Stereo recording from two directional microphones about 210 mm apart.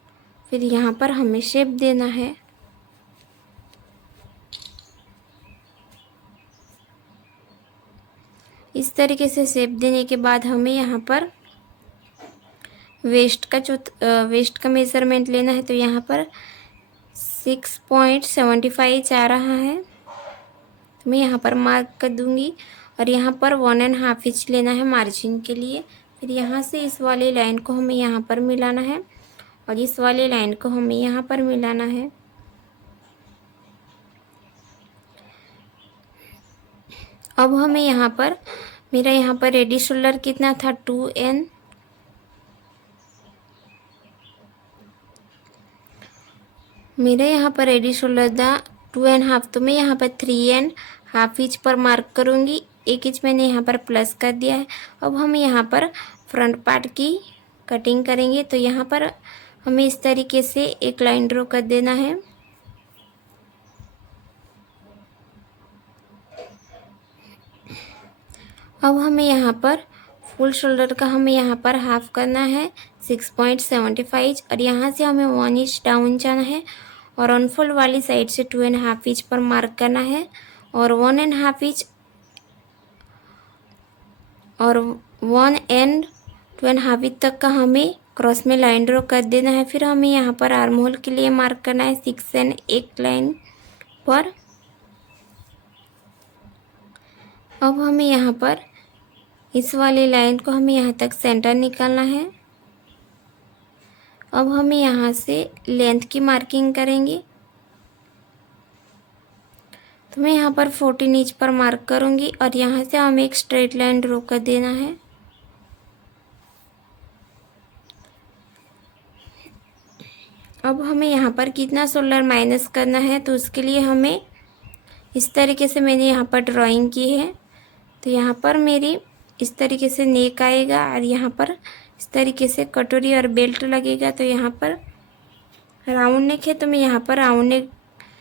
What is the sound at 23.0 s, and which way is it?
A woman's voice, 60° right (ahead or behind).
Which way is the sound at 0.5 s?
60° right (ahead or behind).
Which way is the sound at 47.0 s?
55° right (ahead or behind).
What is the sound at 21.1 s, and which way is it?
Speech, 60° right (ahead or behind).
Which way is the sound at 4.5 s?
25° right (ahead or behind).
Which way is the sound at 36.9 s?
55° right (ahead or behind).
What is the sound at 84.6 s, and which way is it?
Speech, 55° right (ahead or behind).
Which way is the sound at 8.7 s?
55° right (ahead or behind).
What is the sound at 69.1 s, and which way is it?
Speech, 55° right (ahead or behind).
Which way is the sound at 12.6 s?
60° right (ahead or behind).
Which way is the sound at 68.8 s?
55° right (ahead or behind).